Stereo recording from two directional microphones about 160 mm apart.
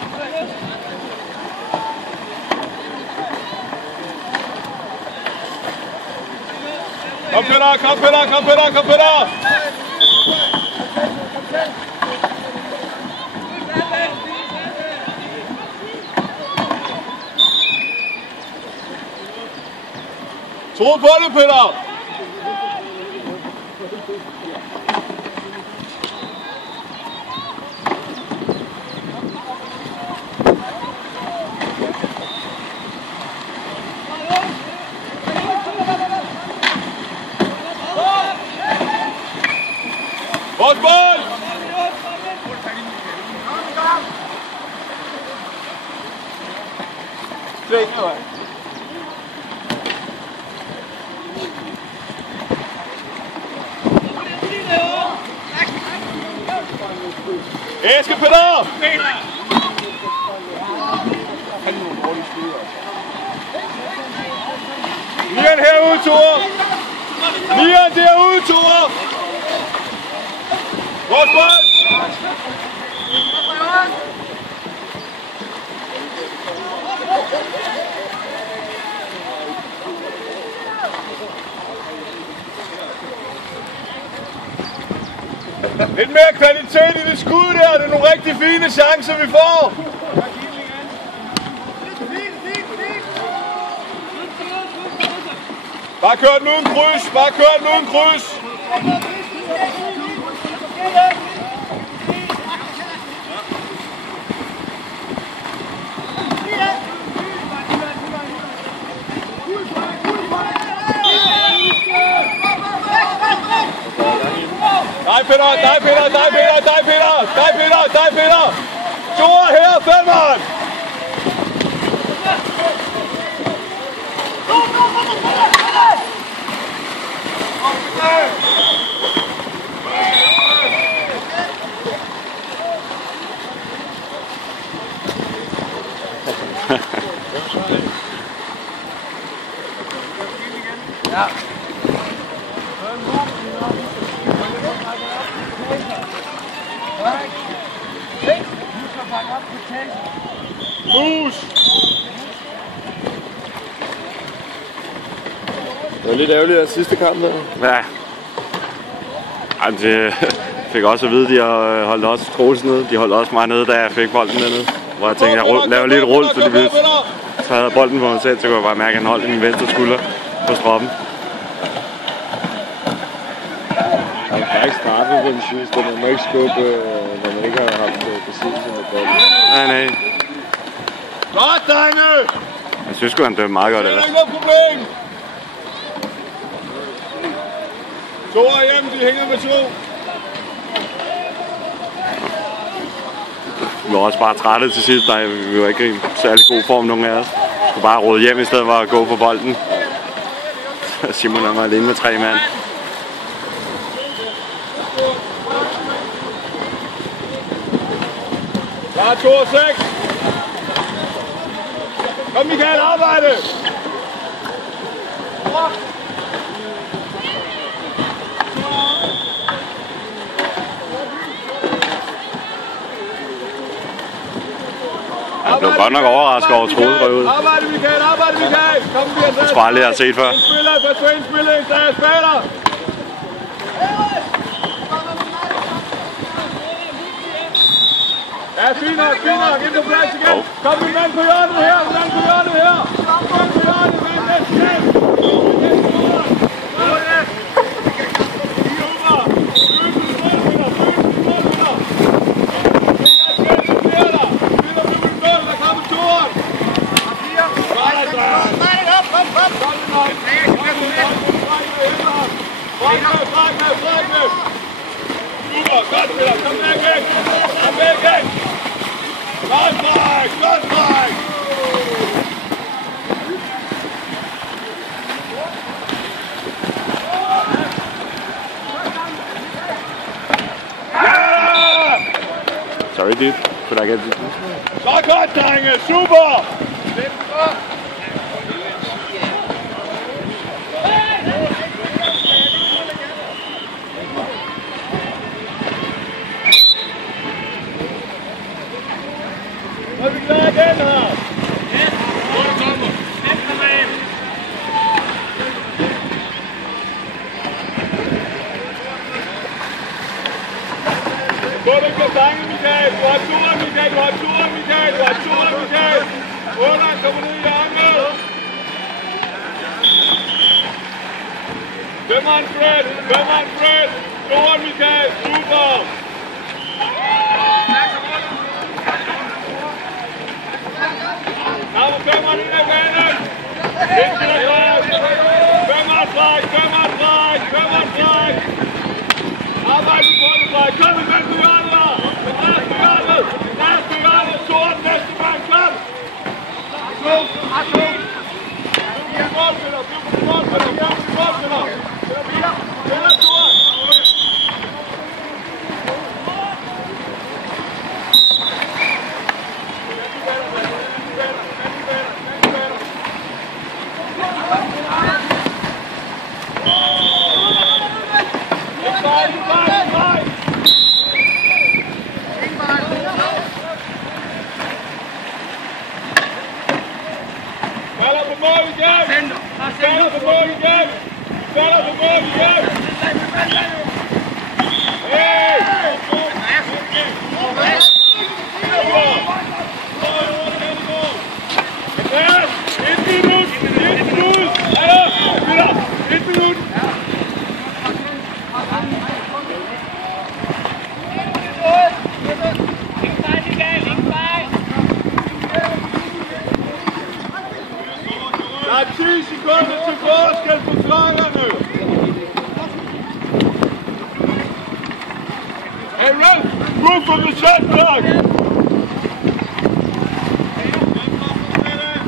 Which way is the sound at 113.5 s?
5° left (ahead or behind).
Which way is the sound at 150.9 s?
40° right (ahead or behind).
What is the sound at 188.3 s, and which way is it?
A man's voice, 35° right (ahead or behind).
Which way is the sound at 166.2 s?
35° right (ahead or behind).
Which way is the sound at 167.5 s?
10° left (ahead or behind).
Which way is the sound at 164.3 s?
25° left (ahead or behind).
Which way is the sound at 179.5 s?
10° left (ahead or behind).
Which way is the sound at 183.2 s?
5° left (ahead or behind).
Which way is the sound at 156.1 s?
40° left (ahead or behind).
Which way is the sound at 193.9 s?
10° left (ahead or behind).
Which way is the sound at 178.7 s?
35° left (ahead or behind).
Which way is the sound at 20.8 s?
35° right (ahead or behind).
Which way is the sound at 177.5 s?
35° left (ahead or behind).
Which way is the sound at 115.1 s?
40° right (ahead or behind).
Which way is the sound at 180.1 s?
30° right (ahead or behind).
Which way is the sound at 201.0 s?
15° left (ahead or behind).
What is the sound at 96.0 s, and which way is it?
Speech, 40° right (ahead or behind).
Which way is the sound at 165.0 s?
15° left (ahead or behind).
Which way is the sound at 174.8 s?
50° left (ahead or behind).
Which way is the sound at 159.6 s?
5° left (ahead or behind).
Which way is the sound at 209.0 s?
45° right (ahead or behind).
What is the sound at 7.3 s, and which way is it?
A man's voice, 40° right (ahead or behind).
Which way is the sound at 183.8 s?
35° right (ahead or behind).